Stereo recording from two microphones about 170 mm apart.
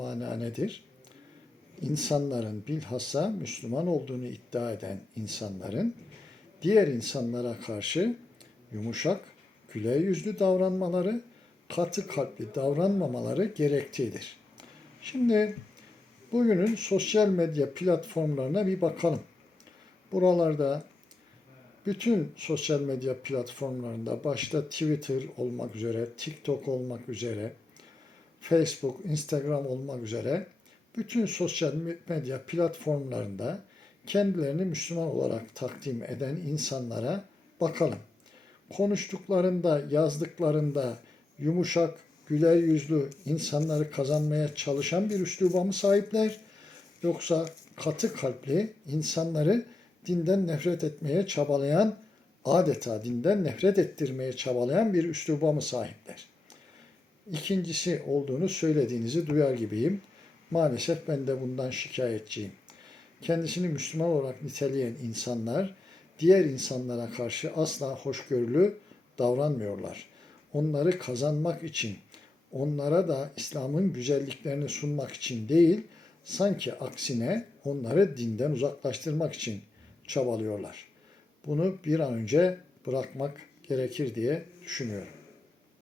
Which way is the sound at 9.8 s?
25° right (ahead or behind).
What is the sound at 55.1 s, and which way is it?
Speech, centre (ahead or behind).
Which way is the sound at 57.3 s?
25° right (ahead or behind).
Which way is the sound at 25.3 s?
Centre (ahead or behind).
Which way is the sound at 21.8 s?
25° right (ahead or behind).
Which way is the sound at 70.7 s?
25° right (ahead or behind).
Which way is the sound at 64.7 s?
25° right (ahead or behind).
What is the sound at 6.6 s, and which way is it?
Speech, 25° right (ahead or behind).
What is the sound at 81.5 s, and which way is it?
Speech, 25° right (ahead or behind).